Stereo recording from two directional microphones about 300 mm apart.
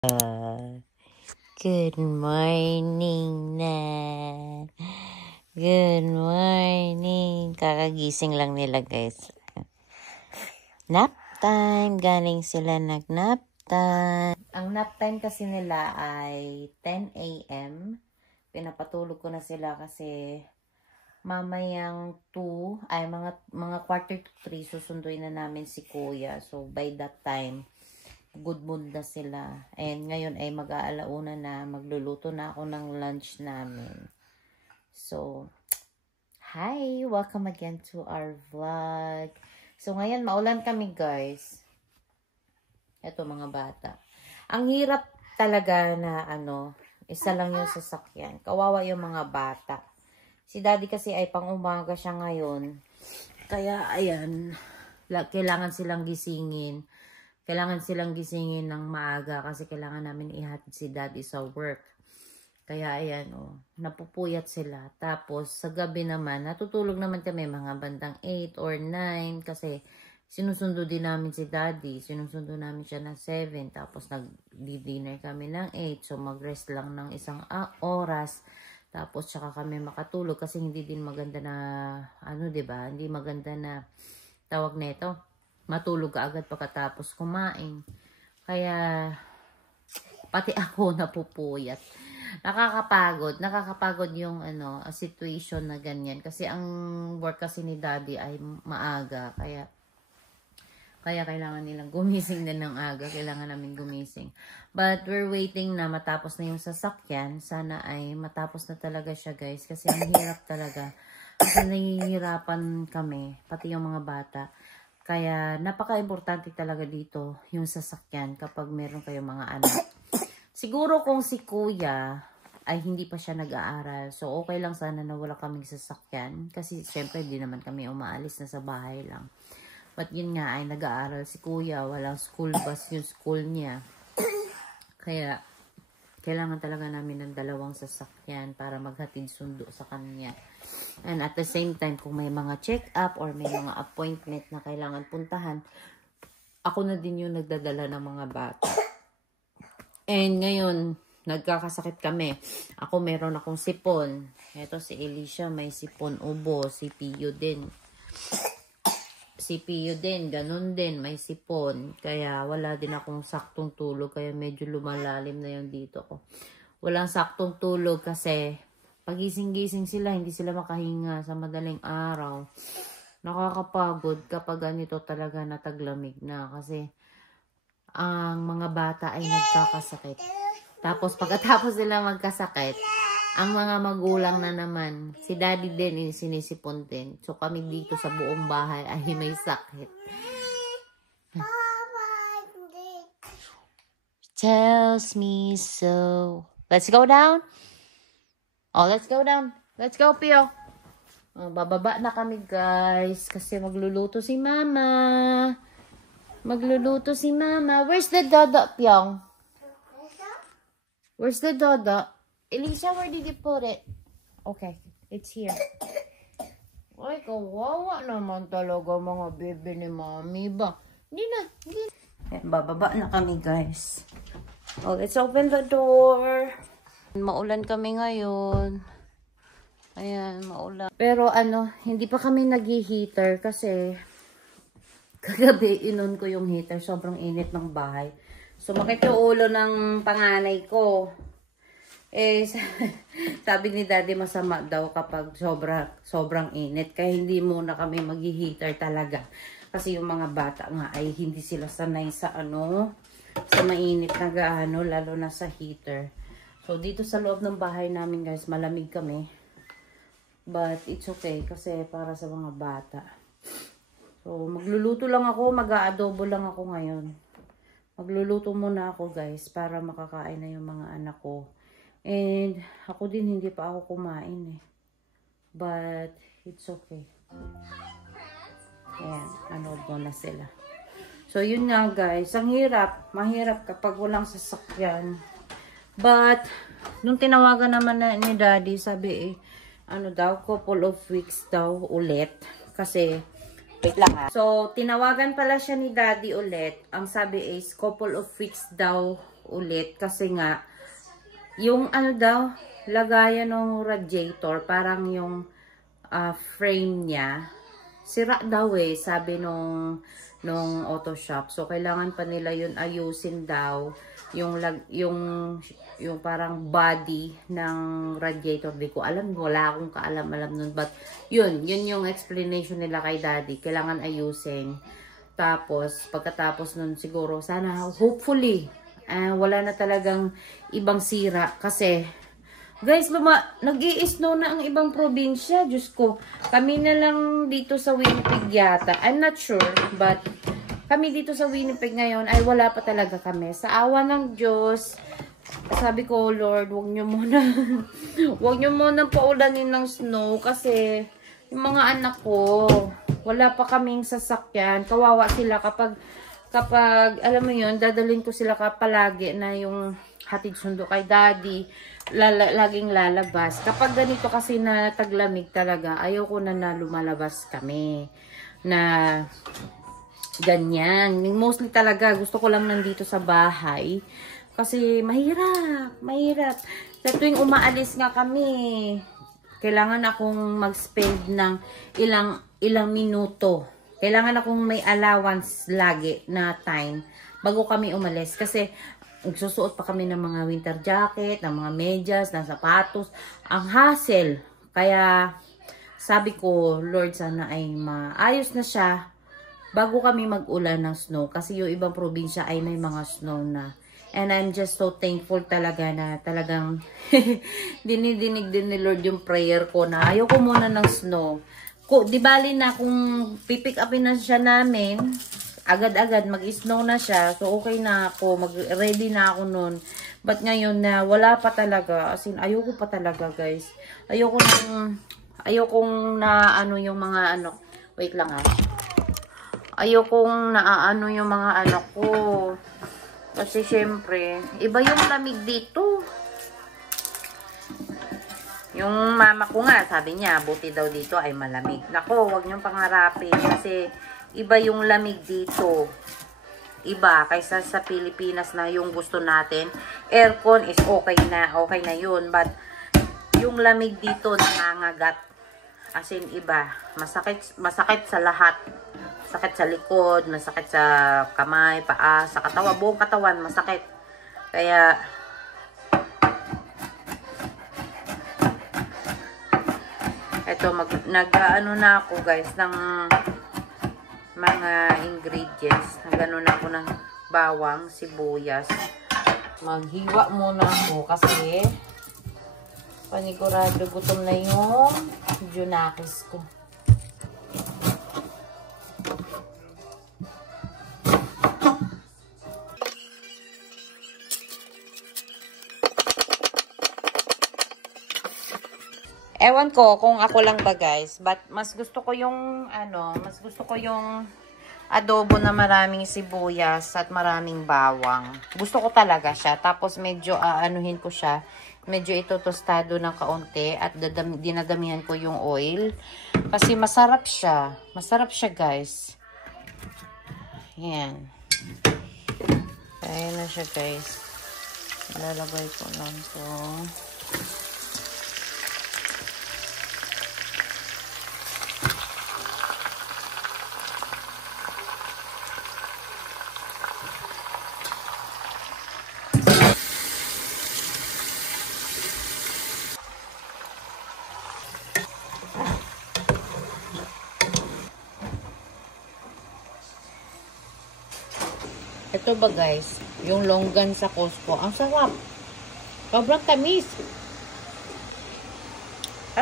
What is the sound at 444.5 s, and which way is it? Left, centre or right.
Speech, centre.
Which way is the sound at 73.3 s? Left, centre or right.
Centre.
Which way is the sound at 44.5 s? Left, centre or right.
Centre.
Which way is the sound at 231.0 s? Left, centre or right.
Centre.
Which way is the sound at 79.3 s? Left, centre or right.
Centre.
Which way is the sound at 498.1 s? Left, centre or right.
Centre.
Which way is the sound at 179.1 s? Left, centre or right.
Left.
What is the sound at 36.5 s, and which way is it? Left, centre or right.
Speech, centre.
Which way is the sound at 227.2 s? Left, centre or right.
Centre.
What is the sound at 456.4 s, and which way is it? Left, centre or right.
Speech, centre.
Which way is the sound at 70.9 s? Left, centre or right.
Centre.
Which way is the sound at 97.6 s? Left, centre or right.
Centre.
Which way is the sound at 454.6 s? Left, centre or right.
Centre.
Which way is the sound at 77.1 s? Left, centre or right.
Centre.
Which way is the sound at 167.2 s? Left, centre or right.
Centre.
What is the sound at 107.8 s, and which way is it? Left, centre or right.
Speech, centre.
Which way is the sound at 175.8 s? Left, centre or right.
Centre.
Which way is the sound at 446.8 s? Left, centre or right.
Centre.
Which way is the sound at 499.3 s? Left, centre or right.
Centre.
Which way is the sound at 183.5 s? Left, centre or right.
Centre.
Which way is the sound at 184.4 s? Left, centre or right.
Centre.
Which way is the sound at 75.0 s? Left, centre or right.
Centre.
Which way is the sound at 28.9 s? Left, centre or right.
Centre.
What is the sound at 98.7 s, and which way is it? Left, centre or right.
Speech, centre.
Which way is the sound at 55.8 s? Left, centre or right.
Centre.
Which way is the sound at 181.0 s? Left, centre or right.
Centre.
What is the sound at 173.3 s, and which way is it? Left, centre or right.
A woman's voice, centre.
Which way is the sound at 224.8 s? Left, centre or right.
Centre.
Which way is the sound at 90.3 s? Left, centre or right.
Centre.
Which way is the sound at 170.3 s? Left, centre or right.
Centre.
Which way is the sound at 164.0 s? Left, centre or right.
Centre.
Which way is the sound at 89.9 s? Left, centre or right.
Right.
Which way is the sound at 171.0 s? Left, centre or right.
Centre.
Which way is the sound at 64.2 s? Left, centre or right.
Centre.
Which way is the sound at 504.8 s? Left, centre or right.
Centre.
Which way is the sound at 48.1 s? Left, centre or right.
Centre.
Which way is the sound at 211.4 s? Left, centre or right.
Centre.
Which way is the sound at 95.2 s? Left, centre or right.
Centre.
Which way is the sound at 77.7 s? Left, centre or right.
Centre.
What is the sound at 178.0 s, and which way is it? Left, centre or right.
Speech, centre.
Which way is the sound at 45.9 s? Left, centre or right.
Centre.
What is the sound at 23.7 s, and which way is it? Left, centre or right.
Speech, centre.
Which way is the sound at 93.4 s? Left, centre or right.
Centre.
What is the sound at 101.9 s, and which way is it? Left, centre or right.
Speech, centre.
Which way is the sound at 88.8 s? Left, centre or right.
Centre.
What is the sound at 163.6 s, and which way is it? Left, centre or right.
Speech, right.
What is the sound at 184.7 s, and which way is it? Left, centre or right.
A woman's voice, centre.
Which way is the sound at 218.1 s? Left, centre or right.
Centre.